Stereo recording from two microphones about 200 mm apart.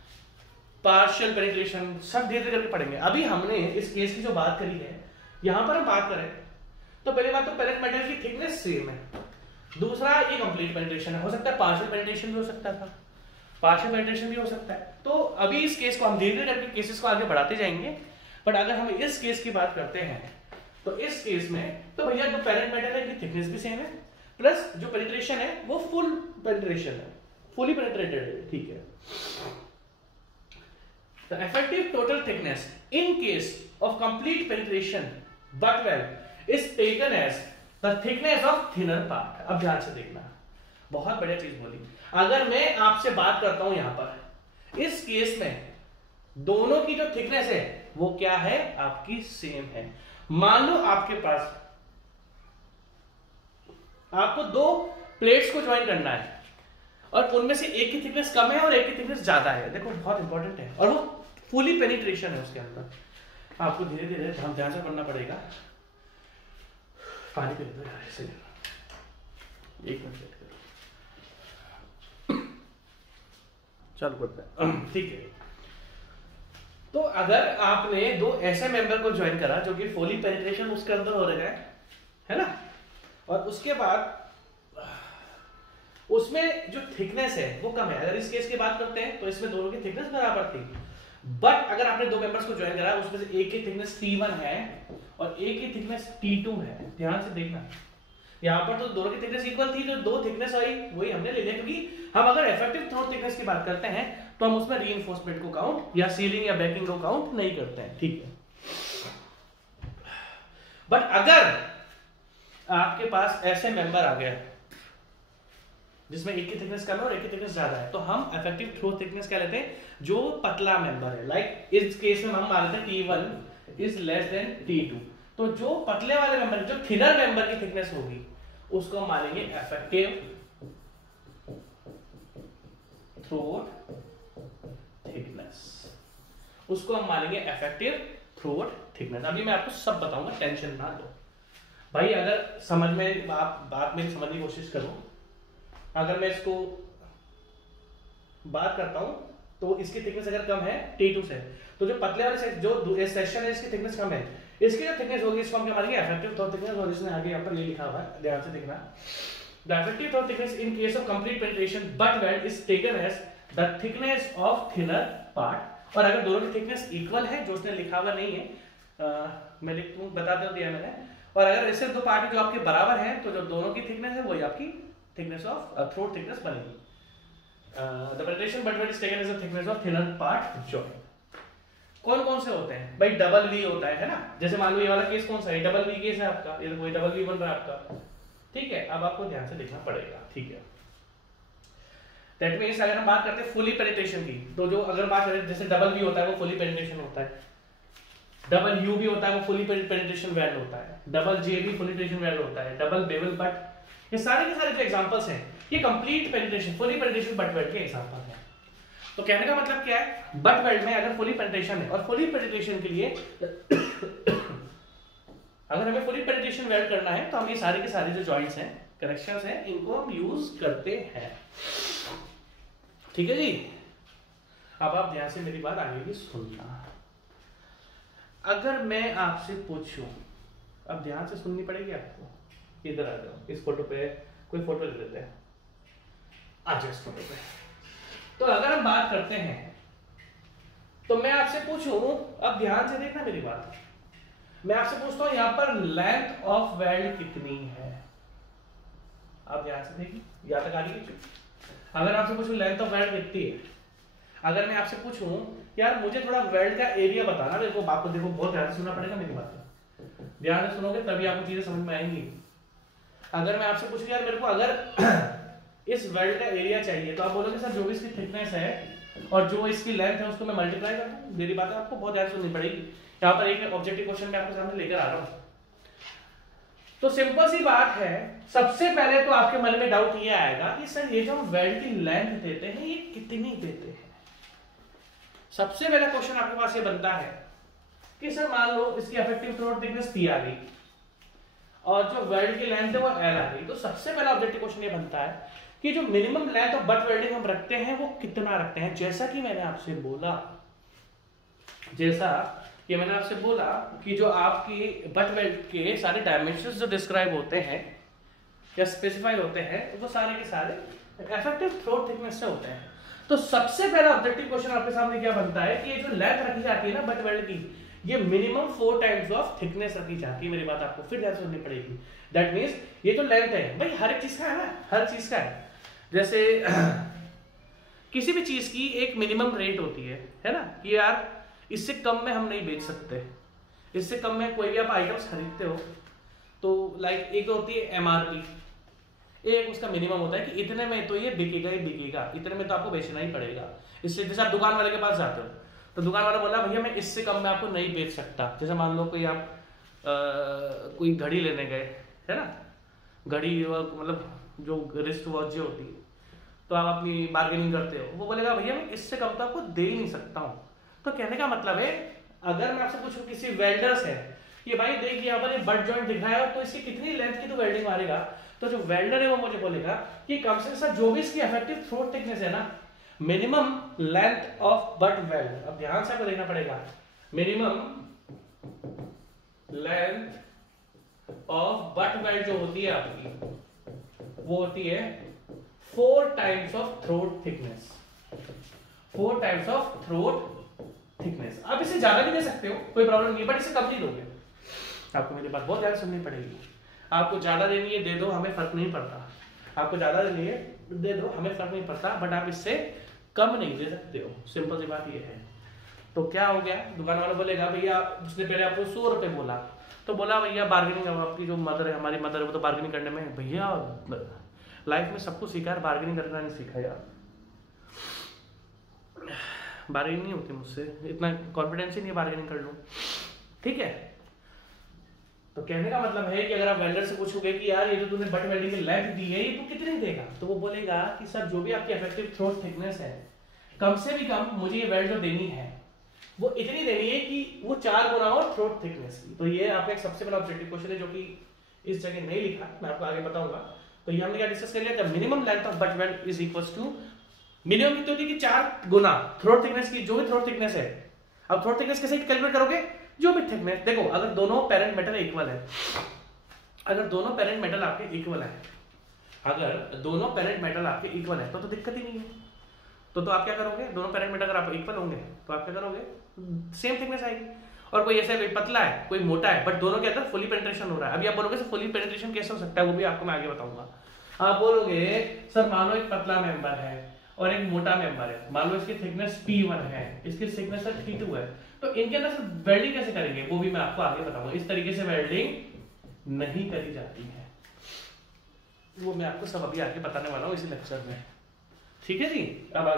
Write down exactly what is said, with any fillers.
Partial penetration, सब धीरे धीरे करके पढ़ेंगे। अभी हमने इस केस की जो बात करी है, यहां पर हम बात करें तो पहली बात तो पेरेंट मेटल की थिकनेस सेम है, दूसरा ये कंप्लीट पेनिट्रेशन है। हो सकता है पार्शियल पेनिट्रेशन भी हो सकता था, पार्शियल पेनिट्रेशन भी हो सकता है। तो अभी इस केस को हम धीरे धीरे करके केसेस को आगे बढ़ाते जाएंगे। बट अगर हम इस केस की बात करते हैं तो इस केस में तो भैया जो पेरेंट मेटल है की थिकनेस भी सेम है, प्लस जो पेनिट्रेशन है वो फुल पेनिट्रेशन है, फुली पेनिट्रेटेड है, ठीक है। The effective total thickness in case of complete penetration butt weld is taken as the thickness of thinner part। अब ध्यान से देखना, बहुत बढ़िया चीज बोली। अगर मैं आपसे बात करता हूं यहां पर इस केस में दोनों की जो थिकनेस है वो क्या है, आपकी सेम है। मान लो आपके पास आपको दो प्लेट्स को ज्वाइन करना है और उनमें से एक की थिकनेस कम है और एक की थिकनेस ज्यादा है, देखो बहुत इंपॉर्टेंट है, और वो फुली पेनिट्रेशन है उसके अंदर। आपको धीरे धीरे ध्यान ध्यान से करना पड़ेगा। पानी पी लो यार, ऐसे एक मिनट वेट करो, चल करते हैं, ठीक है। तो अगर आपने दो ऐसे मेंबर को ज्वाइन करा जो कि फुली पेनिट्रेशन उसके अंदर हो रहा है, है ना, और उसके बाद उसमें जो थिकनेस है वो कम है। अगर इस केस की बात करते हैं तो इसमें दोनों की थिकनेस बराबर थी, बट अगर आपने दो मेंबर्स को ज्वाइन करा उसमें से एक की थिकनेस टी वन है और एक की थिकनेस टी टू है। ध्यान से देखना, यहाँ पर तो दोनों की थिकनेस इक्वल थी, जो दो थिकनेस आई वही हमने ले लिया, क्योंकि हम अगर इफेक्टिव थ्रोट थिकनेस की बात करते हैं तो हम उसमें रीइंफोर्समेंट को काउंट या सीलिंग या बैकिंग को काउंट नहीं करते हैं, ठीक है। बट अगर आपके पास ऐसे मेंबर आ गया जिसमें एक की थिकनेस कम है और एक की थिकनेस ज्यादा है, तो हम इफेक्टिव थ्रो थिकनेस क्या लेते हैं, जो पतला मेंबर है। लाइक इस केस में हम मान लेते हैं T one is less than T to, तो जो पतले वाले मेंबर, जो थिनर मेंबर की थिकनेस होगी उसको हम मानेंगे इफेक्टिव थ्रोट थिकनेस, उसको हम मानेंगे इफेक्टिव थ्रोट थिकनेस। अभी मैं आपको सब बताऊंगा, टेंशन ना लो भाई। अगर समझ में आप बात में समझने की कोशिश करो, अगर मैं इसको बात करता हूं तो इसकी थिकनेस अगर कम है टी टू से, तो जो पतले वाले से जो सेक्शन है इसकी थिकनेस कम है, इसकी जो थिकनेस होगी इसको हम क्या मानेंगे, इफेक्टिव थ्रोट थिकनेस। और इसमें आगे यहां पर ये लिखा हुआ है, ध्यान से देखना, the effective throat thickness in case of complete penetration butt weld is taken as the thickness of thinner part. और अगर दोनों की थिकनेस इक्वल है, जो उसने लिखा हुआ नहीं है, आ, मैं लिख दूं, बता दिया मैंने, और अगर ऐसे दो पार्ट जो आपके बराबर है तो जो दोनों की थिकनेस है वही आपकी थिकनेस ऑफ थ्रोट थिकनेस बनेगी। The penetration butt weld is taken as the thickness of thinner part joint. कौन कौन से होते हैं भाई, डबल वी होता है, है ना। जैसे मान लो ये वाला केस कौन सा है, डबल वी केस है आपका, ये कोई डबल वी बन रहा है आपका, ठीक है। अब आपको ध्यान से देखना पड़ेगा, ठीक है। दैट मींस अगर हम बात करते हैं फुली पेनिट्रेशन की, तो जो अगर बात करें जैसे डबल वी होता है वो फुली पेनिट्रेशन होता है, डबल यू भी होता है वो फुली पेनिट्रेशन वेल्ड होता है, डबल जे भी फुली पेनिट्रेशन वेल्ड होता है, डबल बेवल बट, ये सारे के सारे जो एग्जांपल्स हैं ये complete penetration fully penetration butt weld के एग्जांपल हैं। तो कहने का मतलब क्या है, बट वेल्ड में अगर फुली पेनिट्रेशन है और फुली पेनिट्रेशन के लिए अगर हमें फुली पेनिट्रेशन वेल्ड करना है तो हम ये सारे के सारे जो जॉइंट्स हैं, कनेक्शंस हैं, इनको हम यूज करते हैं, ठीक है जी। अब आप ध्यान से मेरी बात आगे की सुनना। अगर मैं आपसे पूछूं, अब ध्यान से सुननी पड़ेगी आपको, इधर आ जाओ, इस फोटो पे कोई फोटो ले लेते हैं, आ जाओ इस फोटो पे। तो अगर हम बात करते हैं तो मैं आपसे पूछूं, अब ध्यान से देखना मेरी बात, मैं आपसे पूछता हूं यहां पर लेंथ ऑफ वेल्ड कितनी है, आप ध्यान से देखिए, यहां तक आ रही है। अगर आपसे पूछूं लेंथ ऑफ वेल्ड कितनी है, अगर मैं आपसे पूछूं यार मुझे थोड़ा वेल्ड का एरिया बताना, मेरे को आपको देखो बहुत ध्यान से सुनना पड़ेगा मेरी बात, ध्यान से सुनोगे तभी आपको चीजें समझ में आएंगी। अगर मैं आपसे पूछूं यार मेरे को अगर इस वेल्ड का एरिया चाहिए तो आप बोलोगे सर जो भी इसकी थिकनेस है और जो इसकी लेंथ है उसको मैं मल्टीप्लाई कर दूं। मेरी बात है आपको बहुत ध्यान सुननी पड़ेगी। यहाँ पर एक ऑब्जेक्टिव क्वेश्चन मैं आपके सामने लेकर आ रहा हूँ। तो सिंपल सी बात है, सबसे पहले तो आपके मन में डाउट ये आएगा कि सर ये जो वेल्ड की लेंथ देते हैं ये कितनी देते हैं। सबसे पहला क्वेश्चन आपके पास ये बनता है कि सर मान लो इसकी इफेक्टिव थ्रोट थिकनेस टी आ गई और जो वेल्ड की लेंथ है वो एल आ गई। तो सबसे पहला ऑब्जेक्टिव क्वेश्चन ये बनता है कि जो minimum length of butt welding हम रखते हैं वो कितना रखते हैं। जैसा कि मैंने आपसे बोला जैसा कि मैंने आपसे बोला कि जो आपकी बट वेल्ड के सारे डायमेंशंस जो डिस्क्राइब होते हैं या स्पेसिफाई होते हैं वो सारे के सारे इफेक्टिव थ्रोट थिकनेस से होते हैं। तो सबसे पहला ऑब्जेक्टिव क्वेश्चन आपके सामने क्या बनता है कि ये जो लेंथ रखी जाती है ना बट वेल्ड की, ये minimum four times of thickness रखी जाती है। मेरी बात आपको फिर ध्यान सुननी पड़ेगी। दैट मींस ये जो लेंथ है भाई हर एक चीज का है ना, हर चीज का है। जैसे किसी भी चीज की एक मिनिमम रेट होती है है ना कि यार इससे कम में हम नहीं बेच सकते, इससे कम में कोई भी आप आइटम्स खरीदते हो तो लाइक एक होती है एमआरपी, एक उसका मिनिमम होता है कि इतने में तो ये बिकेगा ही बिकेगा, इतने में तो आपको बेचना ही पड़ेगा। इससे जैसे आप दुकान वाले के पास जाते हो तो दुकान वाला बोला भैया मैं इससे कम में आपको नहीं बेच सकता। जैसे मान लो कोई आप आ, कोई घड़ी लेने गए है ना, घड़ी मतलब जो रिस्ट वॉच जो होती है तो आप अपनी बार्गेनिंग करते हो, वो बोलेगा भैया मैं इससे कम तो आपको दे ही नहीं सकता हूँ। तो कहने का मतलब है अगर मैं आपसे पूछूं किसी वेल्डर्स है ये भाई देख यहाँ पर ये बट जॉइंट दिखाया तो इसकी कितनी लेंथ की तो वेल्डिंग मारेगा, तो जो वेल्डर है वो मुझे बोलेगा कि कम से कम जो भी इसकी इफेक्टिव थ्रोट थिकनेस है ना minimum length of butt weld, अब ध्यान से आपको देखना पड़ेगा, minimum length of butt weld जो होती है आपकी वो होती है four times of throat thickness, four times of throat thickness. आप इसे ज्यादा भी दे सकते हो कोई प्रॉब्लम नहीं, बट इसे कम नहीं दोगे। आपको मेरी बात बहुत ध्यान सुननी पड़ेगी। आपको ज्यादा देनी है दे दो, हमें फर्क नहीं पड़ता। आपको ज्यादा देनी है दे दो, हमें फर्क नहीं पड़ता, बट आप इससे कम नहीं दे सकते हो। सिंपल सी बात ये है। तो क्या हो गया, दुकान वाला बोलेगा भैया उसने पहले आपको सौ रुपए बोला तो बोला भैया बार्गेनिंग, आपकी जो मदर है हमारी मदर है वो तो बार्गेनिंग करने में, भैया लाइफ में सब कुछ सीखा है, बार्गेनिंग करना नहीं सीखा यार, बार्गेनिंग नहीं होती मुझसे, इतना कॉन्फिडेंस ही नहीं है बार्गेनिंग कर लूं। ठीक है, तो कहने का मतलब है कि अगर आप वेल्डर से पूछोगे कि यार ये जो तूने बट वेल्डिंग की लेंथ दी है ये तू कितनी देगा, तो वो बोलेगा कि सर जो भी आपकी इफेक्टिव थ्रोट थिकनेस है कम से भी कम मुझे ये वेल्ड जो देनी है वो इतनी देनी है कि वो चार गुना हो थ्रोट थिकनेस की। तो ये आपका एक सबसे बड़ा ऑब्जेक्टिव क्वेश्चन है जो कि इस जगह नहीं लिखा, मैं आपको आगे बताऊंगा। तो ये हमने क्या डिस्कस कर लिया, minimum length of butt weld is equals to minimum कितनी होती है कि चार गुना थ्रोट थिकनेस की, जो भी थ्रोट थिकनेस है। अब थ्रोट थिकनेस कैसे कैलकुलेट करोगे, जो भी थिकनेस, देखो अगर दोनों पेरेंट मेटल इक्वल है, अगर दोनों पेरेंट मेटल आपके इक्वल है, अगर दोनों पेरेंट मेटल आपके इक्वल है तो तो दिक्कत ही नहीं है। तो तो आप क्या करोगे, दोनों पेरेंट मेटल अगर आप इक्वल होंगे तो आप क्या करोगे, सेम थिकनेस आएगी। और कोई ऐसा कोई पतला है कोई मोटा है बट दोनों के अंदर फुली पेनिट्रेशन हो रहा है। अभी आप बोलोगे सर फुली पेनिट्रेशन कैसे हो सकता है, वो भी आपको मैं आगे बताऊंगा। आप बोलोगे सर मान लो एक पतला मेंबर है और एक मोटा मेंबर है, मान लो इसकी थिकनेस पी वन है, इसकी थिकनेस टी टू है, तो इनके अंदर वेल्डिंग कैसे करेंगे वो भी मैं आपको आगे बताऊंगा। इस तरीके से वेल्डिंग नहीं करी जाती है, वो मैं आपको सब अभी आगे बताने वाला हूँ इसी लेक्चर में। ठीक है जी, अब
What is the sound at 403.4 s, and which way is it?
Speech, 20° right (ahead or behind).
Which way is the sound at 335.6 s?
20° left (ahead or behind).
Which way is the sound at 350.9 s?
Centre (ahead or behind).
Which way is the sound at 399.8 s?
25° left (ahead or behind).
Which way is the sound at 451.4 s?
15° right (ahead or behind).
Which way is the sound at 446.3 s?
5° left (ahead or behind).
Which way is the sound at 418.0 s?
10° left (ahead or behind).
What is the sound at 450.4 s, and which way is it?
Speech, 25° right (ahead or behind).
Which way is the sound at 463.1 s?
15° left (ahead or behind).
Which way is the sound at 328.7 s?
Centre (ahead or behind).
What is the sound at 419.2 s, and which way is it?
Speech, 5° left (ahead or behind).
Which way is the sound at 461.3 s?
20° left (ahead or behind).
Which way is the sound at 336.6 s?
30° left (ahead or behind).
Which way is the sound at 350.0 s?
Centre (ahead or behind).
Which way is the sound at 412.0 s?
5° left (ahead or behind).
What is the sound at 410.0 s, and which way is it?
Speech, 5° left (ahead or behind).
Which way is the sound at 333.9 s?
5° right (ahead or behind).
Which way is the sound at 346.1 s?
10° left (ahead or behind).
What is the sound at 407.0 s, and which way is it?
A man's voice, 40° left (ahead or behind).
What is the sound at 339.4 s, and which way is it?
Speech, 25° left (ahead or behind).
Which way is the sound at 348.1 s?
30° left (ahead or behind).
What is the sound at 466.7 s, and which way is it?
Speech, 10° left (ahead or behind).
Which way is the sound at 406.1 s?
15° left (ahead or behind).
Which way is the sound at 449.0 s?
10° right (ahead or behind).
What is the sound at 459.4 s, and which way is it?
Speech, 40° left (ahead or behind).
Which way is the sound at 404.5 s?
30° right (ahead or behind).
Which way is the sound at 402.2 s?
Centre (ahead or behind).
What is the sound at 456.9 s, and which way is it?
Speech, 25° right (ahead or behind).